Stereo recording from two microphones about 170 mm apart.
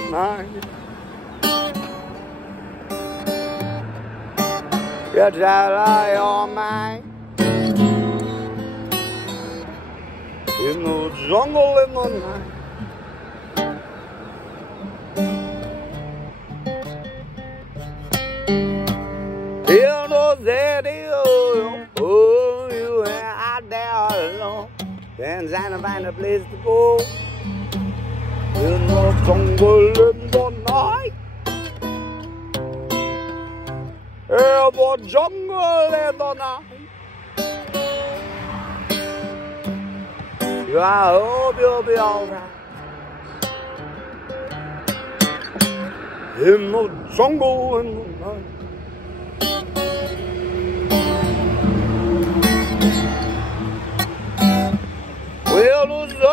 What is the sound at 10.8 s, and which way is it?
Music, 15° right (ahead or behind).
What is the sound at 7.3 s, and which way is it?
Music, 25° right (ahead or behind).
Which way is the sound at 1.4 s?
25° right (ahead or behind).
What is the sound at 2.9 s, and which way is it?
Music, 15° right (ahead or behind).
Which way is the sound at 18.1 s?
25° right (ahead or behind).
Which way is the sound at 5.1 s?
10° right (ahead or behind).